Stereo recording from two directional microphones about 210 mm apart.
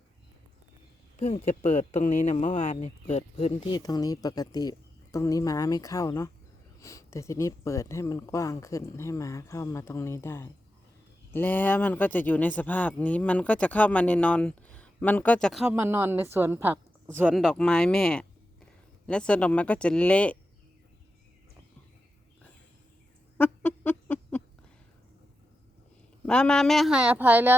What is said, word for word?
เพิ่งจะเปิดตรงนี้นะเมื่อวานนี่เปิดพื้นที่ตรงนี้ปกติตรงนี้ม้าไม่เข้าเนาะแต่ทีนี้เปิดให้มันกว้างขึ้นให้ม้าเข้ามาตรงนี้ได้แล้วมันก็จะอยู่ในสภาพนี้มันก็จะเข้ามาในนอนมันก็จะเข้ามานอนในสวนผักสวนดอกไม้แม่และสวนดอกไม้ก็จะเละ มามาแม่ให้อภัยแล้ว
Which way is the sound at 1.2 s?
30° left (ahead or behind).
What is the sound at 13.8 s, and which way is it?
Speech, 5° left (ahead or behind).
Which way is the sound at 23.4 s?
5° left (ahead or behind).